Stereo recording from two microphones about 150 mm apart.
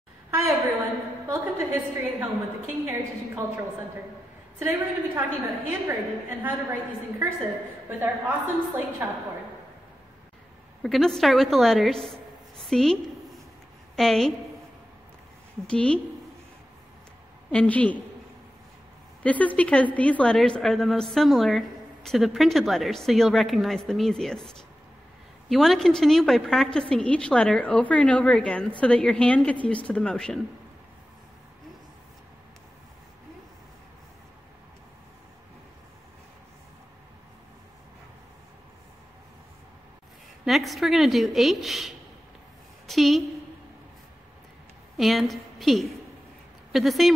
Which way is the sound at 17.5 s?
5° left (ahead or behind).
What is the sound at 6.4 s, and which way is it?
A woman's voice, 15° right (ahead or behind).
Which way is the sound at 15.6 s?
5° left (ahead or behind).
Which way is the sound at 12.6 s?
5° left (ahead or behind).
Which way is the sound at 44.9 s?
Centre (ahead or behind).